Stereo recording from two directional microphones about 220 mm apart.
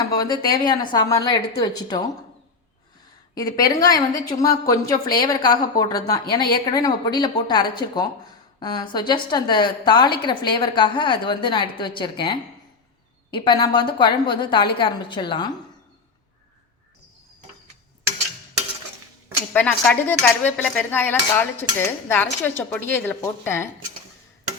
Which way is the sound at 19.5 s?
5° left (ahead or behind).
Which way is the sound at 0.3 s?
20° left (ahead or behind).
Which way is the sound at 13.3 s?
20° left (ahead or behind).